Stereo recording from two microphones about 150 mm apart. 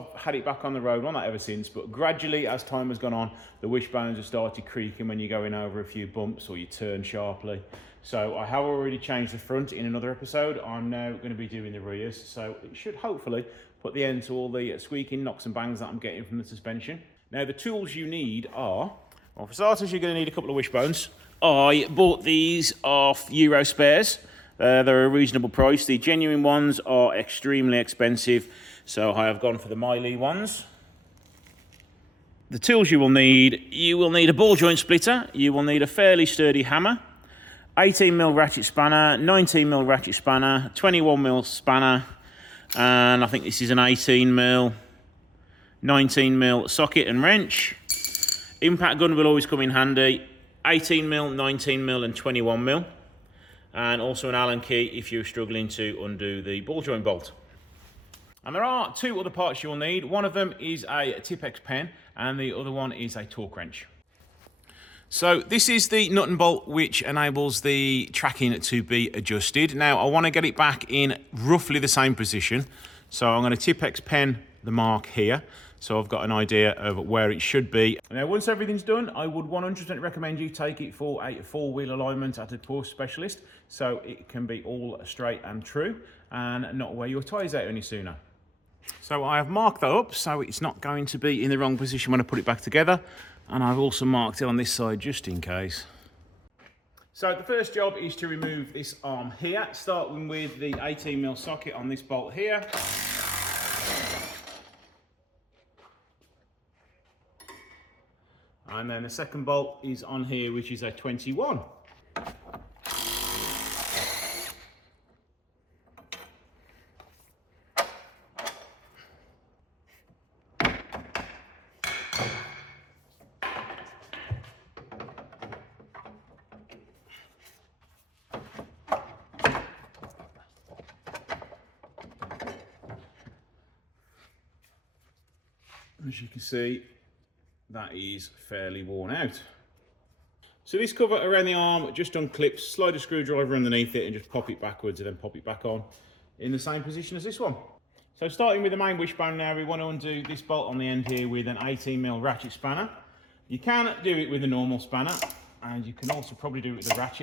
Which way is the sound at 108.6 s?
25° left (ahead or behind).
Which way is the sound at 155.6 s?
45° left (ahead or behind).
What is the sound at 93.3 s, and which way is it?
Speech, 15° right (ahead or behind).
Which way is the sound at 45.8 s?
Centre (ahead or behind).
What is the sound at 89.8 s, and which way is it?
Speech, centre (ahead or behind).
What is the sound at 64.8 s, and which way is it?
Speech, 10° right (ahead or behind).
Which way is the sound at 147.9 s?
50° left (ahead or behind).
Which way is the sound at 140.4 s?
45° left (ahead or behind).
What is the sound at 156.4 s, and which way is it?
Mechanisms, 40° left (ahead or behind).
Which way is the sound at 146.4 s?
30° left (ahead or behind).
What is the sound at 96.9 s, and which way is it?
A man's voice, 25° left (ahead or behind).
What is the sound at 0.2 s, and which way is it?
A man's voice, 10° left (ahead or behind).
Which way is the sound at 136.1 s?
20° left (ahead or behind).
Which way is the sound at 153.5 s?
55° left (ahead or behind).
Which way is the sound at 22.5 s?
Centre (ahead or behind).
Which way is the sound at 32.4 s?
5° right (ahead or behind).